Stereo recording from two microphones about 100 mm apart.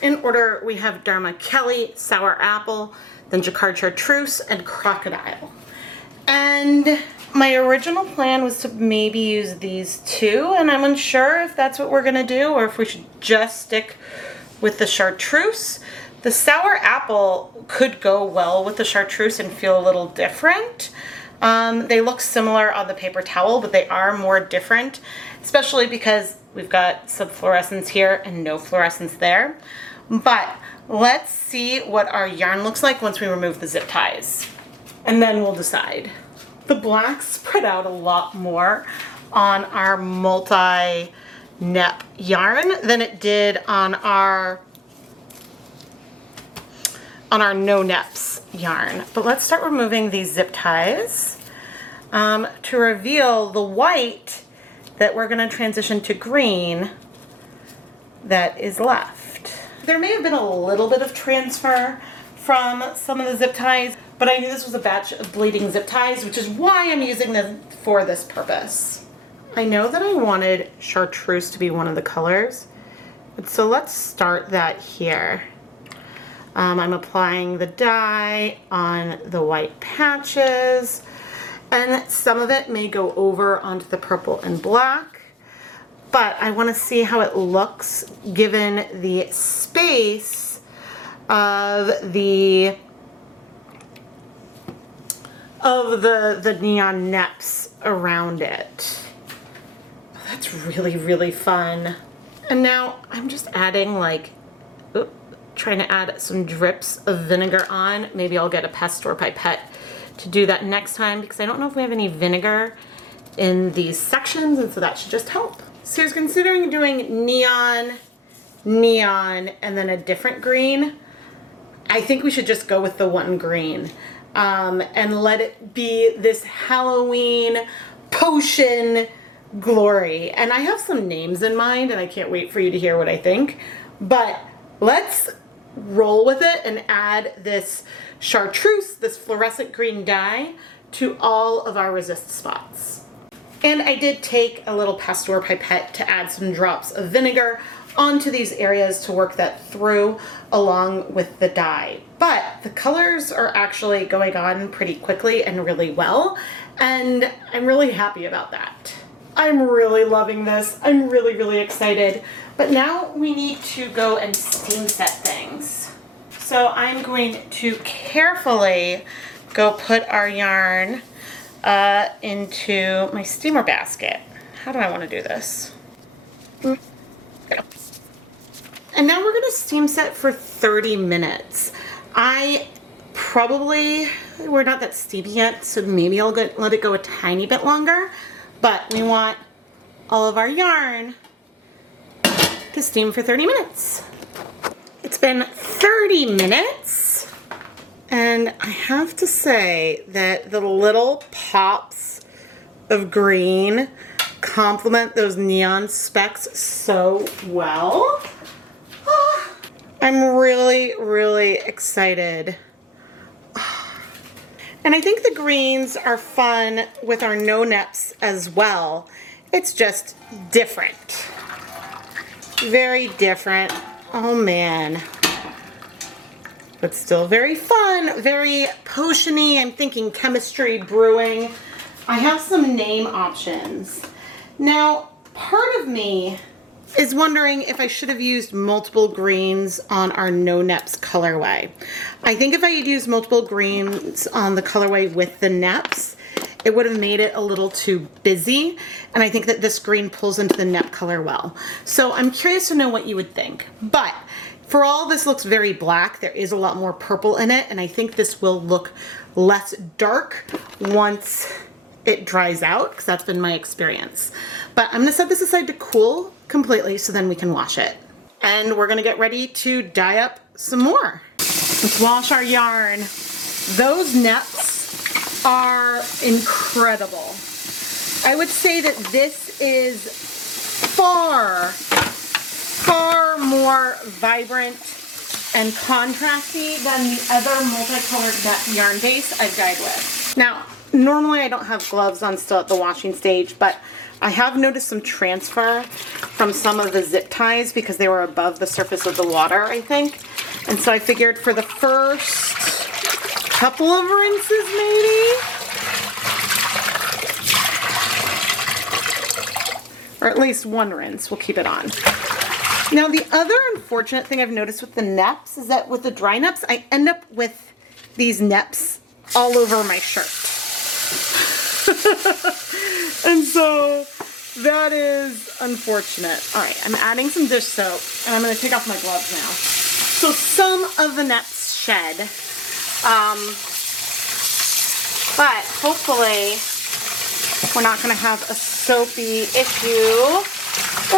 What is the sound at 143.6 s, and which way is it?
A woman's voice, 40° left (ahead or behind).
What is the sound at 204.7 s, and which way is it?
Speech, 30° right (ahead or behind).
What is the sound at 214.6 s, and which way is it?
Speech, 30° right (ahead or behind).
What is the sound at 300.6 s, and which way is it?
Speech, 25° left (ahead or behind).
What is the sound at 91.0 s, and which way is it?
Speech, 35° left (ahead or behind).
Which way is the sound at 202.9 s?
25° right (ahead or behind).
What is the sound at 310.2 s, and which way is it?
Speech, 45° left (ahead or behind).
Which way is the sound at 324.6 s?
45° left (ahead or behind).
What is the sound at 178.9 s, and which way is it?
Speech, 35° right (ahead or behind).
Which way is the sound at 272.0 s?
40° left (ahead or behind).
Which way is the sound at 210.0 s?
30° right (ahead or behind).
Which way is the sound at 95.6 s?
50° left (ahead or behind).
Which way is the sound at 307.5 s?
5° left (ahead or behind).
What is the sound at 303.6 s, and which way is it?
Speech, 40° left (ahead or behind).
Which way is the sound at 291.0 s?
25° left (ahead or behind).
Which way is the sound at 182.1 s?
35° right (ahead or behind).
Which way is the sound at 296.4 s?
15° left (ahead or behind).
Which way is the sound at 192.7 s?
40° right (ahead or behind).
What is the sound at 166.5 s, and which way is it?
A woman's voice, 30° left (ahead or behind).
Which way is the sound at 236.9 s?
35° right (ahead or behind).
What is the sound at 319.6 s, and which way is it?
Sizzle, 40° left (ahead or behind).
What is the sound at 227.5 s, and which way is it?
Speech, 35° right (ahead or behind).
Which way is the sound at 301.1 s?
45° left (ahead or behind).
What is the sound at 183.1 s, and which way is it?
A woman's voice, 35° right (ahead or behind).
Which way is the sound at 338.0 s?
40° left (ahead or behind).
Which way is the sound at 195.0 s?
25° right (ahead or behind).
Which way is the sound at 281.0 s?
50° left (ahead or behind).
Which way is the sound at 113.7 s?
45° left (ahead or behind).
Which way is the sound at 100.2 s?
50° left (ahead or behind).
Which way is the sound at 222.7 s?
30° right (ahead or behind).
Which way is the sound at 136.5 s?
50° left (ahead or behind).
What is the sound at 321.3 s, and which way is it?
Sizzle, 50° left (ahead or behind).